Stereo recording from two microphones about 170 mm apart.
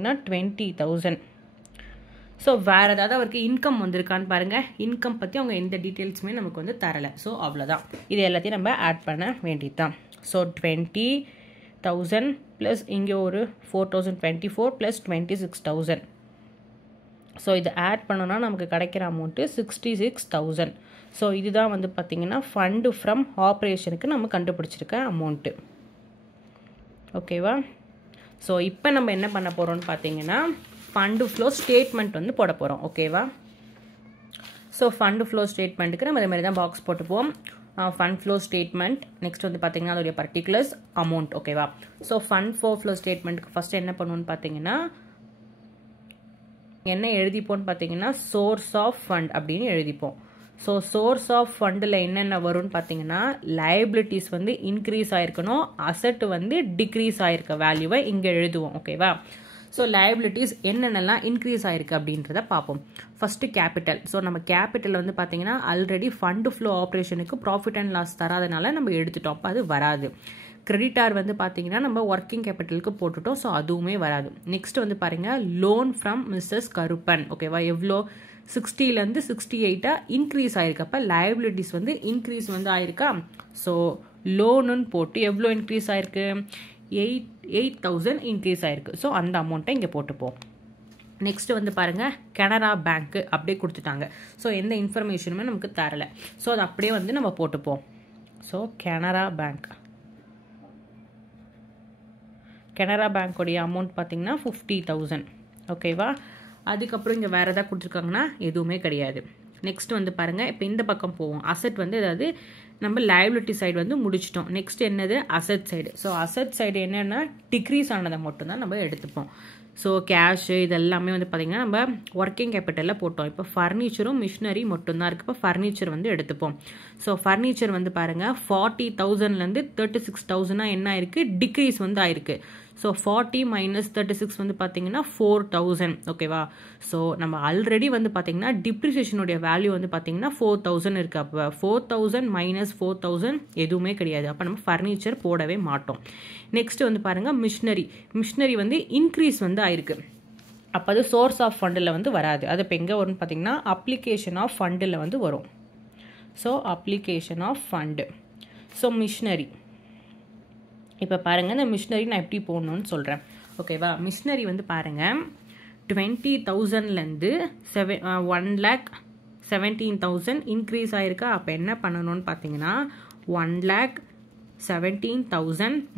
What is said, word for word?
Twenty thousand. So வேறு ஏதாவது அவருக்கு இன்கம் வந்திருக்கான்னு பாருங்கள். இன்கம் பற்றி அவங்க எந்த டீட்டெயில்ஸுமே நமக்கு வந்து தரலை. ஸோ அவ்வளோதான். இது எல்லாத்தையும் நம்ம ஆட் பண்ண வேண்டியது தான். ஸோ டுவெண்ட்டி தௌசண்ட் ப்ளஸ் இங்கே ஒரு four thousand twenty four plus twenty six thousand. So இது ஆட் பண்ணோன்னா நமக்கு கிடைக்கிற amount sixty six thousand. So இதுதான் வந்து பார்த்திங்கன்னா ஃபண்டு ஃப்ரம் ஆப்ரேஷனுக்கு நம்ம கண்டுபிடிச்சிருக்க அமௌண்ட்டு. ஓகேவா? ஸோ இப்போ நம்ம என்ன பண்ண போகிறோம்னு பார்த்தீங்கன்னா ஃபண்டு ஃப்ளோ ஸ்டேட்மெண்ட் வந்து போட போகிறோம். ஓகேவா? ஸோ ஃபண்டு ஃப்ளோ ஸ்டேட்மெண்ட்டுக்கு நம்ம இதே மாதிரி தான் பாக்ஸ் போட்டுப்போம். ஃபண்ட் ஃப்ளோ ஸ்டேட்மெண்ட், நெக்ஸ்ட் வந்து பார்த்தீங்கன்னா அதோடைய பர்டிகுலர்ஸ், அமௌண்ட். ஓகேவா? So fund flow flow ஸ்டேட்மெண்ட்டுக்கு first என்ன பண்ணுவோன்னு பார்த்தீங்கன்னா என்ன எழுதிப்போன்னு பார்த்தீங்கன்னா சோர்ஸ் ஆஃப் ஃபண்ட் அப்படின்னு எழுதிப்போம். ஸோ சோர்ஸ் ஆஃப் ஃபண்டில் என்னென்ன வரும்னு பார்த்தீங்கன்னா லைபிலிட்டிஸ் வந்து இன்க்ரீஸ் ஆகிருக்கணும், அசட் வந்து டிக்ரீஸ் ஆகிருக்க வேல்யூவை இங்கே எழுதுவோம். ஓகேவா? ஸோ லைபிலிட்டிஸ் என்னென்னலாம் இன்க்ரீஸ் ஆகிருக்கு அப்படின்றத பார்ப்போம். First capital. ஸோ நம்ம கேபிட்டல் வந்து பார்த்தீங்கன்னா ஆல்ரெடி ஃபண்டு ஃப்ளோ ஆப்ரேஷனுக்கு ப்ராஃபிட் அண்ட் லாஸ் தராதனால நம்ம எடுத்துட்டோம், அப்போ அது வராது. கிரெடிட்டார் வந்து பார்த்தீங்கன்னா நம்ம ஒர்க்கிங் கேபிட்டலுக்கு போட்டுட்டோம், ஸோ அதுவுமே வராது. நெக்ஸ்ட் வந்து பாருங்கள் லோன் ஃப்ரம் மிஸ்ஸஸ் கருப்பன். ஓகேவா? எவ்வளோ சிக்ஸ்டிலேருந்து சிக்ஸ்டி எயிட்டாக இன்க்ரீஸ் ஆகிருக்கப்ப லைபிலிட்டிஸ் வந்து இன்க்ரீஸ் வந்து ஆயிருக்கா. ஸோ லோனுன்னு போட்டு எவ்வளோ இன்க்ரீஸ் ஆயிருக்கு, எயிட் எயிட் தௌசண்ட் இன்க்ரீஸ் ஆயிருக்கு. ஸோ அந்த அமௌண்ட்டை இங்கே போட்டுப்போம். நெக்ஸ்ட் வந்து பாருங்கள் கனரா பேங்க்கு அப்படியே கொடுத்துட்டாங்க. ஸோ எந்த இன்ஃபர்மேஷனுமே நமக்கு தரலை. ஸோ அது அப்படியே வந்து நம்ம போட்டுப்போம். So Canara bank Canara பேங்कोடைய amount பார்த்தீங்கன்னா ஃபிஃப்டி தௌசண்ட். ஓகேவா? அதுக்கப்புறம் இங்கே வேறு எதாவது கொடுத்துருக்காங்கன்னா எதுவுமே கிடையாது. நெக்ஸ்ட் வந்து பாருங்கள் இப்போ இந்த பக்கம் போவோம். அசட் வந்து ஏதாவது நம்ம லைபிலிட்டி சைடு வந்து முடிச்சிட்டோம். நெக்ஸ்ட் என்னது asset side. So asset side என்னென்னா டிக்ரீஸ் ஆனதை மட்டும்தான் நம்ம எடுத்துப்போம். ஸோ கேஷு இது எல்லாமே வந்து பார்த்திங்கன்னா நம்ம ஒர்க்கிங் கேபிட்டலில் போட்டோம். இப்போ ஃபர்னிச்சரும் மிஷினரி மட்டும்தான் இருக்குது. இப்போ ஃபர்னிச்சர் வந்து எடுத்துப்போம். ஸோ ஃபர்னிச்சர் வந்து பாருங்கள் ஃபார்ட்டி தௌசண்ட்லேருந்து தேர்ட்டி சிக்ஸ் தௌசண்டாக என்ன ஆயிருக்கு, டிக்ரீஸ் வந்து ஆயிருக்கு. So forty minus thirty six வந்து பார்த்தீங்கன்னா ஃபோர் தௌசண்ட். ஓகேவா? ஸோ நம்ம ஆல்ரெடி வந்து பார்த்தீங்கன்னா டிப்ரிசியேஷனுடைய வேல்யூ வந்து பார்த்தீங்கன்னா ஃபோர் தௌசண்ட் இருக்குது. அப்போ four thousand minus four thousand எதுவுமே கிடையாது. அப்போ நம்ம ஃபர்னிச்சர் போடவே மாட்டோம். நெக்ஸ்ட் வந்து பாருங்கள் மிஷினரி. மிஷினரி வந்து இன்க்ரீஸ் வந்து ஆயிருக்கு. அப்போ அது சோர்ஸ் ஆஃப் ஃபண்டில் வந்து வராது. அது இப்போ எங்கே வரும்னு பார்த்தீங்கன்னா அப்ளிகேஷன் ஆஃப் ஃபண்டில் வந்து வரும். So application of fund. So machinery இப்போ பாருங்கள் இந்த மிஷினரி நான் எப்படி போடணும்னு சொல்கிறேன். ஓகேவா? மிஷினரி வந்து பாருங்கள் டுவெண்ட்டி தௌசண்ட்லேருந்து seven one lakh seventeen thousand increase ஆகிருக்கா. அப்போ என்ன பண்ணணும்னு பார்த்தீங்கன்னா ஒன் லேக் செவன்டீன் தௌசண்ட்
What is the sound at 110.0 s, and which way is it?
A woman's voice, 10° right (ahead or behind).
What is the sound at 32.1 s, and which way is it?
Speech, 5° right (ahead or behind).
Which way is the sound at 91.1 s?
15° right (ahead or behind).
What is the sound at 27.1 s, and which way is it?
Speech, centre (ahead or behind).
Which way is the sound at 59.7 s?
25° right (ahead or behind).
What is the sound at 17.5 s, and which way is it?
A woman's voice, centre (ahead or behind).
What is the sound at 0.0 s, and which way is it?
A woman's voice, 5° left (ahead or behind).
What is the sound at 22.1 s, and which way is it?
Speech, 5° left (ahead or behind).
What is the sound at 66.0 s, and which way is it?
A woman's voice, 15° right (ahead or behind).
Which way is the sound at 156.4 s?
Centre (ahead or behind).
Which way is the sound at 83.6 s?
10° right (ahead or behind).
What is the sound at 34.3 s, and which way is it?
Speech, 20° right (ahead or behind).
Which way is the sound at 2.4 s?
Centre (ahead or behind).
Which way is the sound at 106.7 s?
25° right (ahead or behind).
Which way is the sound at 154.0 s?
Centre (ahead or behind).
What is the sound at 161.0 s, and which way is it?
Speech, centre (ahead or behind).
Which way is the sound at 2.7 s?
20° right (ahead or behind).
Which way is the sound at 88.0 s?
15° right (ahead or behind).